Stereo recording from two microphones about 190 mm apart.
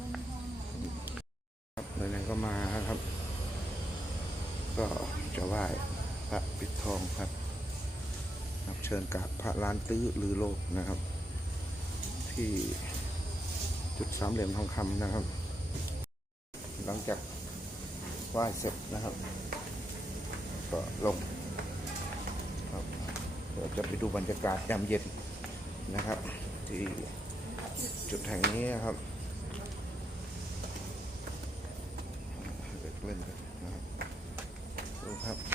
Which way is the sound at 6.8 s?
Centre (ahead or behind).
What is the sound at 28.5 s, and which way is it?
Speech, 10° left (ahead or behind).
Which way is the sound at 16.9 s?
15° left (ahead or behind).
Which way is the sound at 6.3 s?
5° left (ahead or behind).